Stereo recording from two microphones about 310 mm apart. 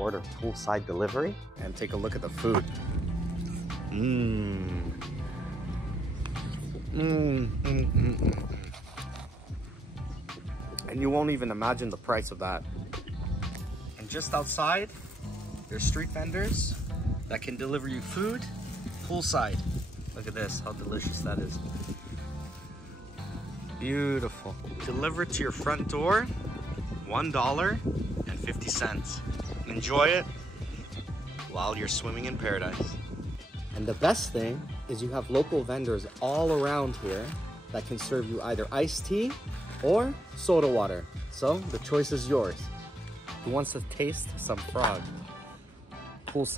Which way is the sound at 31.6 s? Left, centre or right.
Centre.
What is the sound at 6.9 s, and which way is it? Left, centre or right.
Music, centre.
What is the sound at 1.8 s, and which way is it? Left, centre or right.
Music, centre.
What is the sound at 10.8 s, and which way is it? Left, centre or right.
Speech, centre.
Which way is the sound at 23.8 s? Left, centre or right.
Centre.